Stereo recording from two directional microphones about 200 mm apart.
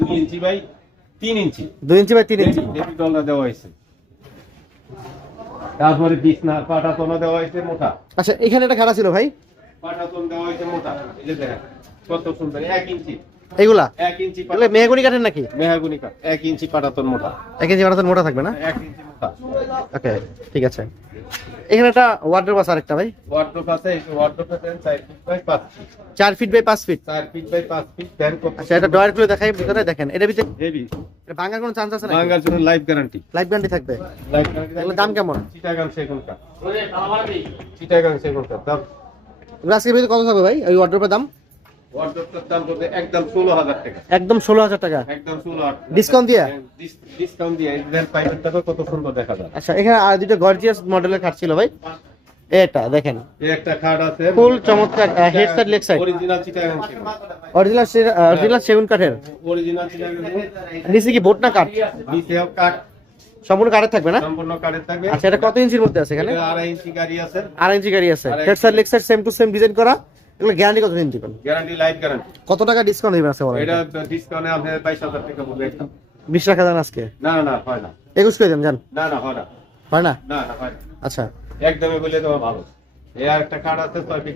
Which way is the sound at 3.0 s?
5° left (ahead or behind).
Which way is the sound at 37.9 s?
20° left (ahead or behind).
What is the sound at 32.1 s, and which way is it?
Speech, 50° left (ahead or behind).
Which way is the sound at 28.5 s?
Centre (ahead or behind).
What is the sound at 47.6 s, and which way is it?
Speech, 20° right (ahead or behind).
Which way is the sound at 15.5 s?
15° left (ahead or behind).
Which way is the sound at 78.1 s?
15° right (ahead or behind).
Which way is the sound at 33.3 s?
15° right (ahead or behind).